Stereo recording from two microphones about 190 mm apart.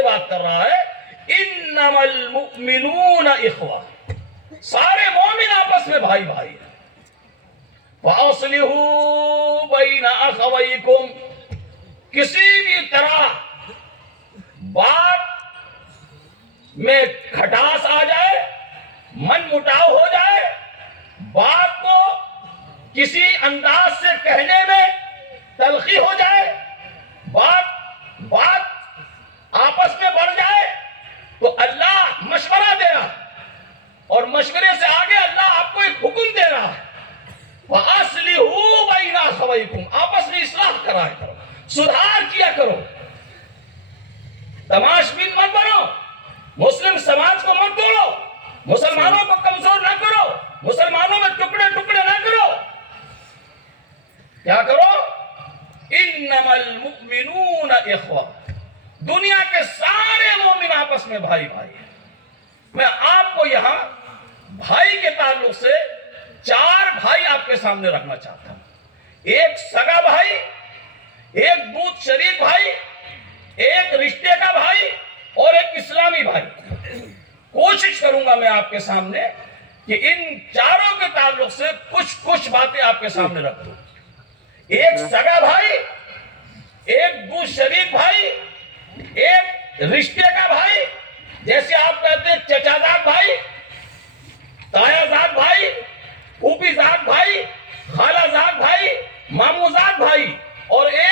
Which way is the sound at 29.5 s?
60° right (ahead or behind).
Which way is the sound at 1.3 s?
55° right (ahead or behind).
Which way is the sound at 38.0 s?
60° right (ahead or behind).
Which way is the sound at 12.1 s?
55° right (ahead or behind).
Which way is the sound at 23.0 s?
55° right (ahead or behind).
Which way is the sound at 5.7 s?
55° right (ahead or behind).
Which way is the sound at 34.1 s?
55° right (ahead or behind).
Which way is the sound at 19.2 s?
55° right (ahead or behind).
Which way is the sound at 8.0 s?
55° right (ahead or behind).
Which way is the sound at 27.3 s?
55° right (ahead or behind).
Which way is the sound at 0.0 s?
55° right (ahead or behind).